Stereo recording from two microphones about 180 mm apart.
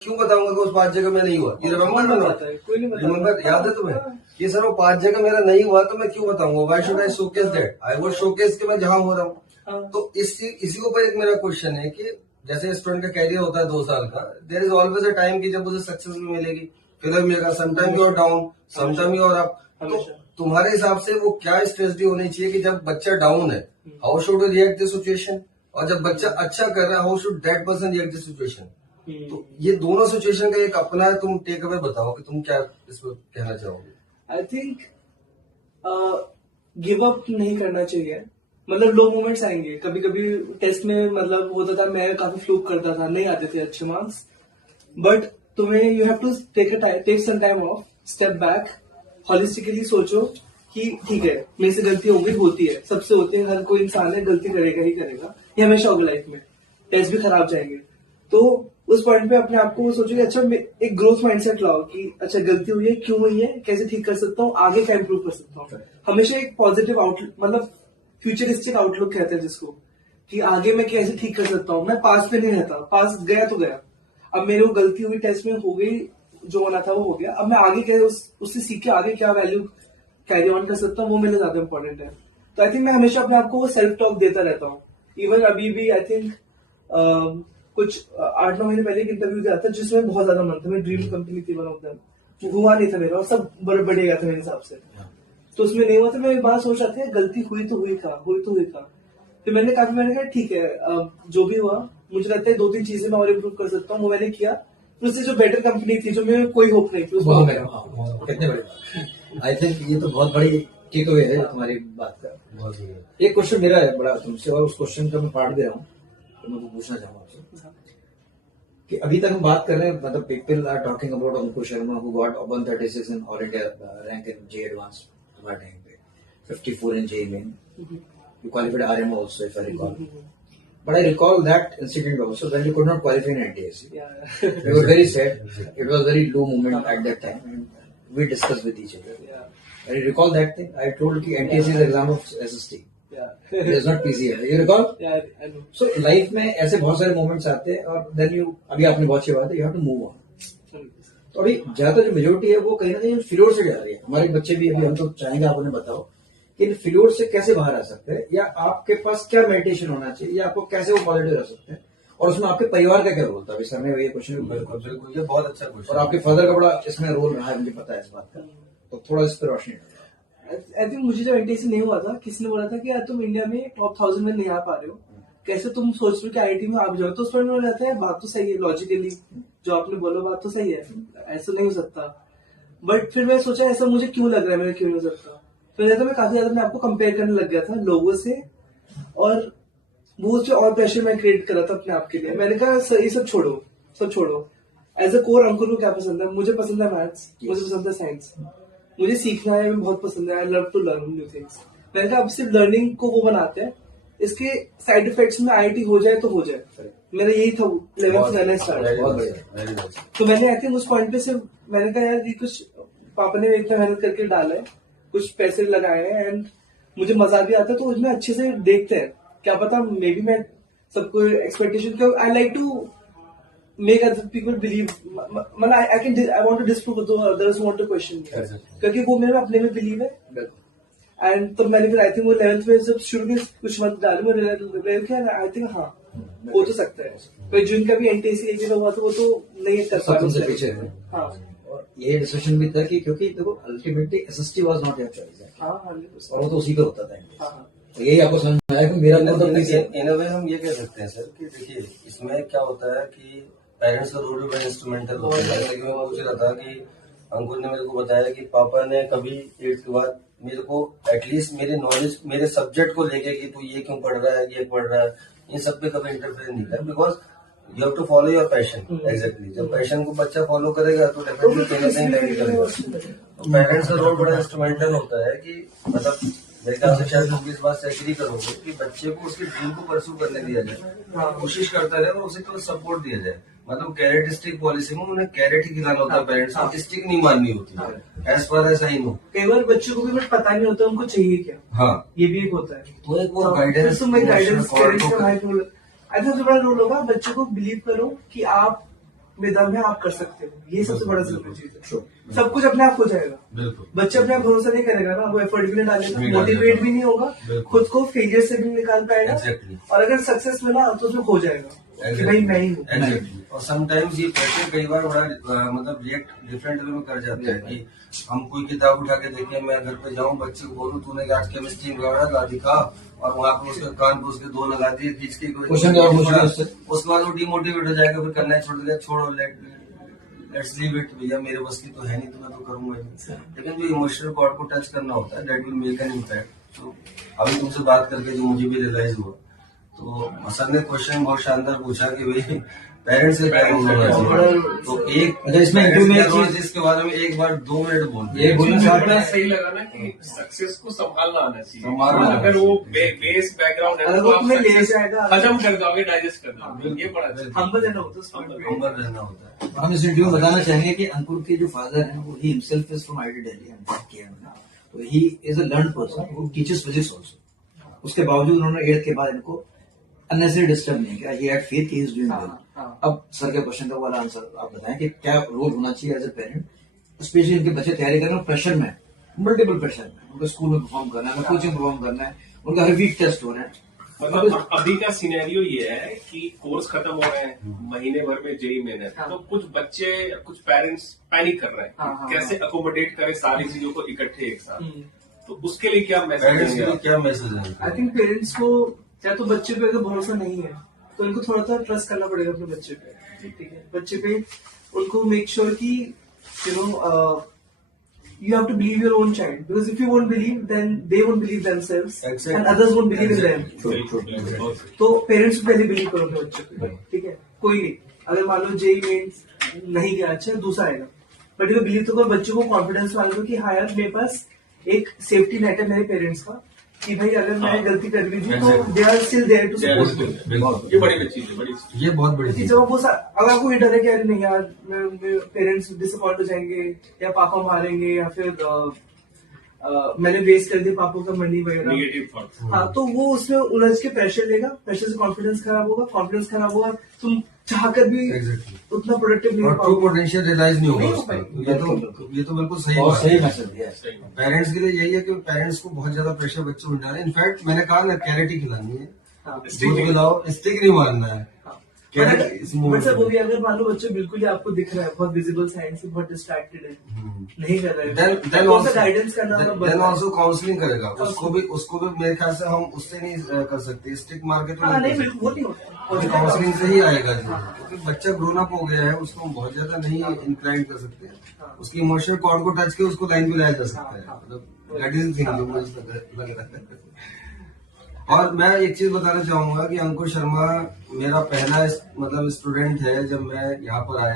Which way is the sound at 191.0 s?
60° right (ahead or behind).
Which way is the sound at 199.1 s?
60° right (ahead or behind).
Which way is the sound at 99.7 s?
55° right (ahead or behind).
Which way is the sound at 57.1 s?
55° right (ahead or behind).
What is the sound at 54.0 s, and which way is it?
Speech, 40° right (ahead or behind).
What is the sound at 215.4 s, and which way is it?
Speech, 60° right (ahead or behind).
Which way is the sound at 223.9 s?
60° right (ahead or behind).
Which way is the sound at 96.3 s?
40° right (ahead or behind).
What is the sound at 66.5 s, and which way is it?
Speech, 30° right (ahead or behind).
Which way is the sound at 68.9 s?
60° right (ahead or behind).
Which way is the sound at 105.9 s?
60° right (ahead or behind).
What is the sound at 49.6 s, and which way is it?
Speech, 60° right (ahead or behind).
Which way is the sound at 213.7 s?
60° right (ahead or behind).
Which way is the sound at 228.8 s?
60° right (ahead or behind).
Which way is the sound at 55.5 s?
60° right (ahead or behind).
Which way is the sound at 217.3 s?
55° right (ahead or behind).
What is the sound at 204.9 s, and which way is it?
Speech, 60° right (ahead or behind).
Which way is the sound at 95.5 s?
55° right (ahead or behind).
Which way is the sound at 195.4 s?
60° right (ahead or behind).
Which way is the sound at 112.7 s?
55° right (ahead or behind).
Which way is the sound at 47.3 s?
55° right (ahead or behind).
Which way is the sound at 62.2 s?
60° right (ahead or behind).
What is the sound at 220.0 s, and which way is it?
Speech, 55° right (ahead or behind).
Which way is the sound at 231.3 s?
55° right (ahead or behind).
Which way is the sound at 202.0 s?
60° right (ahead or behind).